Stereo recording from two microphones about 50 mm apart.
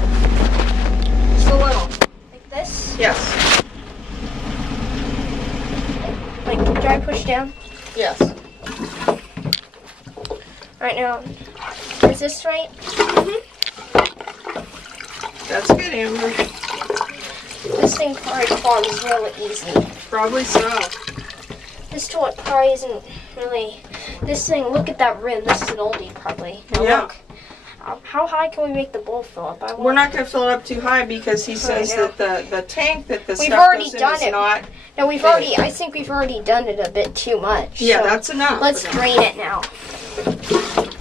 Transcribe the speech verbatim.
Just a little. Like this? Yes. Like, dry push down? Yes. Alright, now, is this right? Mm-hmm. That's good, Amber. This thing probably clogs really easy. Probably so. This toilet probably isn't really... This thing, look at that rim. This is an oldie, probably. Now yeah. Look. How high can we make the bowl fill up? I We're not going to fill it up too high because he says that the, the tank that the we've stuff already goes done in is it. not... No, we've big. already... I think we've already done it a bit too much. Yeah, so that's enough. Let's drain it now.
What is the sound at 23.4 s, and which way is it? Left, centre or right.
Speech, right.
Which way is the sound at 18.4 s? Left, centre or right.
Centre.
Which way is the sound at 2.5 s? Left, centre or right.
Right.